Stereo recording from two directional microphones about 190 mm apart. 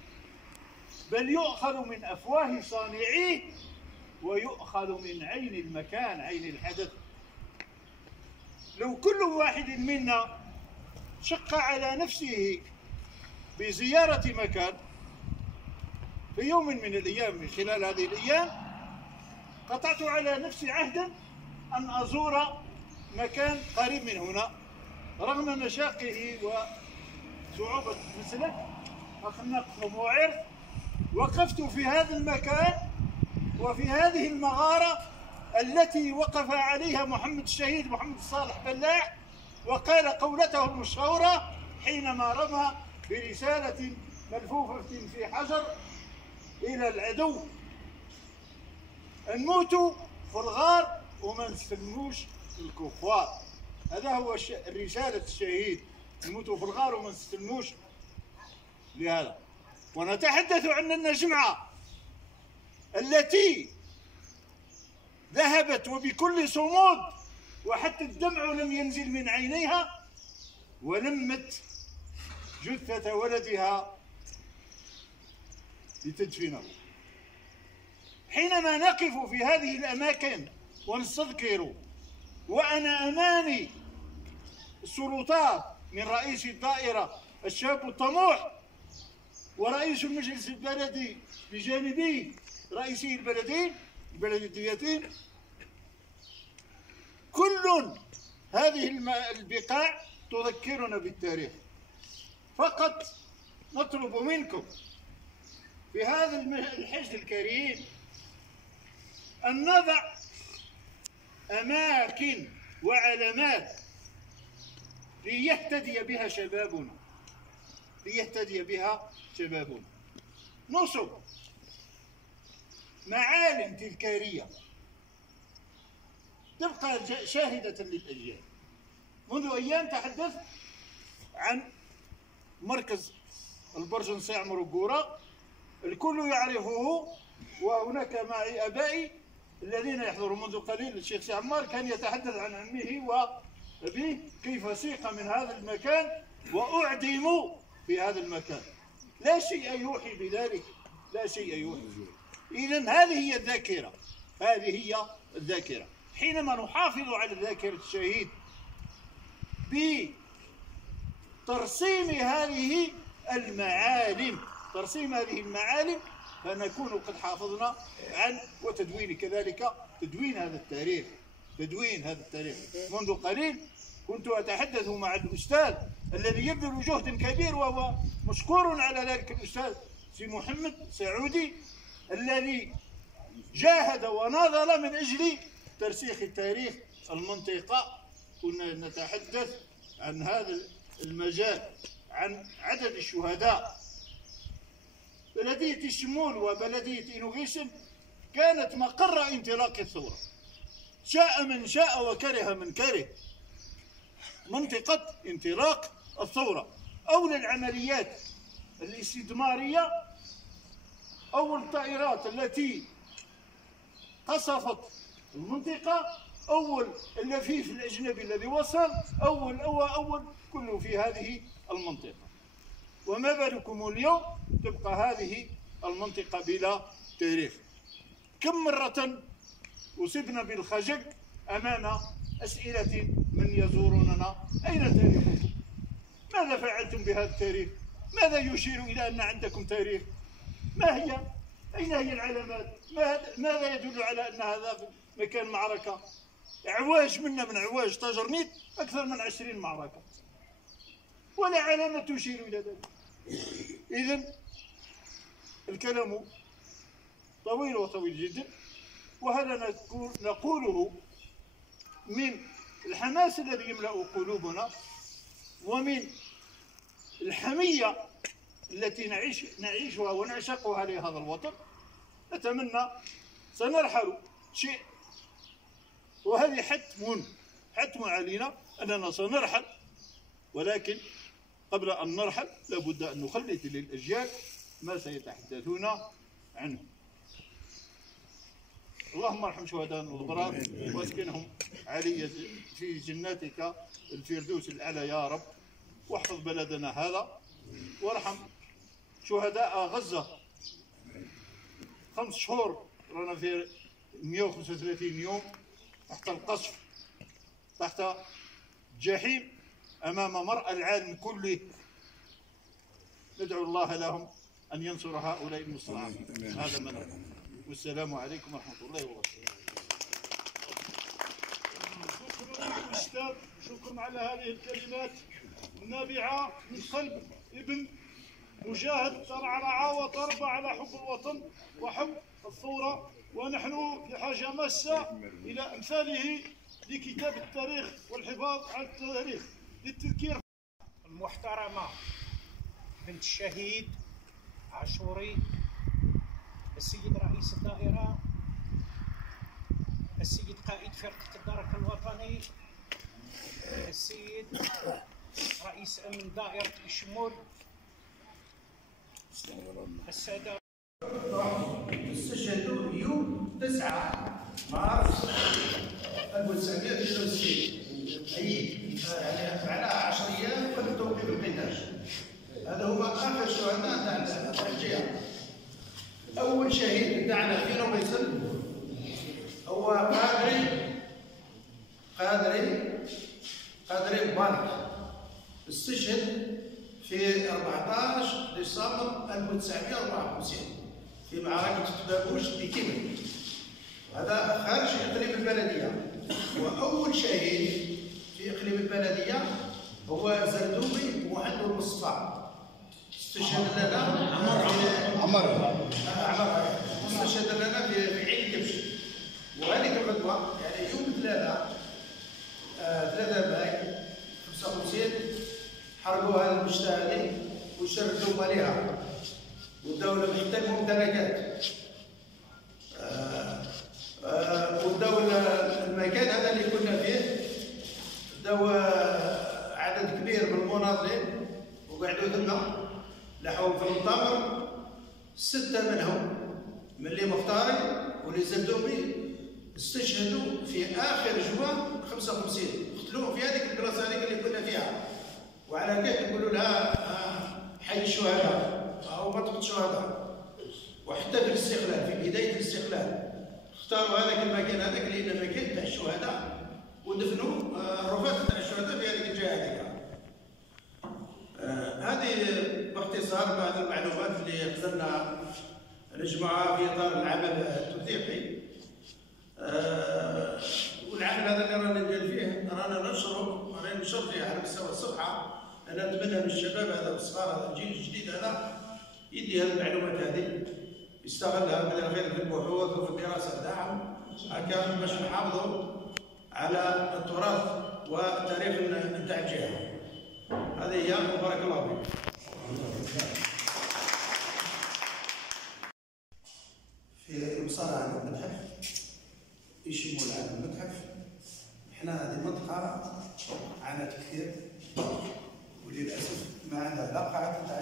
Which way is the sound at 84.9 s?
5° right (ahead or behind).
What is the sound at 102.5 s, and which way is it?
A man's voice, 30° right (ahead or behind).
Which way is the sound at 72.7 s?
Centre (ahead or behind).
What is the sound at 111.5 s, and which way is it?
A man's voice, 60° right (ahead or behind).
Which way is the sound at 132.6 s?
5° right (ahead or behind).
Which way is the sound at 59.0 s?
5° right (ahead or behind).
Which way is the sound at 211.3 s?
5° right (ahead or behind).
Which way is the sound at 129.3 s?
25° right (ahead or behind).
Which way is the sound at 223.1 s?
5° right (ahead or behind).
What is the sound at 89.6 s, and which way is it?
A man's voice, 10° right (ahead or behind).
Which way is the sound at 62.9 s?
5° right (ahead or behind).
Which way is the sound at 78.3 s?
5° right (ahead or behind).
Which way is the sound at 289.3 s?
5° right (ahead or behind).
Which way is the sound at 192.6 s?
40° right (ahead or behind).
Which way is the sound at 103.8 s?
45° right (ahead or behind).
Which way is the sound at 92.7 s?
5° right (ahead or behind).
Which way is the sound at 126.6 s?
40° right (ahead or behind).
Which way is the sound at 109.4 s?
65° right (ahead or behind).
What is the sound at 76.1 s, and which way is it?
A man's voice, 5° right (ahead or behind).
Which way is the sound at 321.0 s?
35° left (ahead or behind).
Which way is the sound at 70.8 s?
5° right (ahead or behind).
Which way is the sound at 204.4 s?
10° right (ahead or behind).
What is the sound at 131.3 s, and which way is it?
Speech, 10° right (ahead or behind).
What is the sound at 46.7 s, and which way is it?
A man's voice, 5° right (ahead or behind).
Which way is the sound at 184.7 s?
15° right (ahead or behind).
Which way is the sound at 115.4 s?
55° right (ahead or behind).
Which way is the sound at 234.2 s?
5° right (ahead or behind).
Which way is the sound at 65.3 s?
5° right (ahead or behind).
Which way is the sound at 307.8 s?
5° right (ahead or behind).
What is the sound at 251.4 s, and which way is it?
A man's voice, 5° right (ahead or behind).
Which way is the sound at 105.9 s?
50° right (ahead or behind).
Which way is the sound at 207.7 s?
5° right (ahead or behind).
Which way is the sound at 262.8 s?
5° right (ahead or behind).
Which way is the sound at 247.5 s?
5° right (ahead or behind).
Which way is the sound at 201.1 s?
35° right (ahead or behind).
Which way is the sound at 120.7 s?
45° right (ahead or behind).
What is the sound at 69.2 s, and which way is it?
A man's voice, 5° right (ahead or behind).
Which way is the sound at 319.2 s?
30° left (ahead or behind).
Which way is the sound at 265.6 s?
5° right (ahead or behind).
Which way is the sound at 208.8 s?
Centre (ahead or behind).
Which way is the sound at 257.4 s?
5° right (ahead or behind).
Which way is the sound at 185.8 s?
30° right (ahead or behind).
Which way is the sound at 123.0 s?
45° right (ahead or behind).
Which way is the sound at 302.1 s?
5° right (ahead or behind).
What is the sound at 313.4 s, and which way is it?
A man's voice, 5° right (ahead or behind).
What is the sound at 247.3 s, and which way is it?
Speech, 10° left (ahead or behind).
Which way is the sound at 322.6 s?
30° right (ahead or behind).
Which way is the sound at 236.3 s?
Centre (ahead or behind).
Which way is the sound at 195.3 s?
40° right (ahead or behind).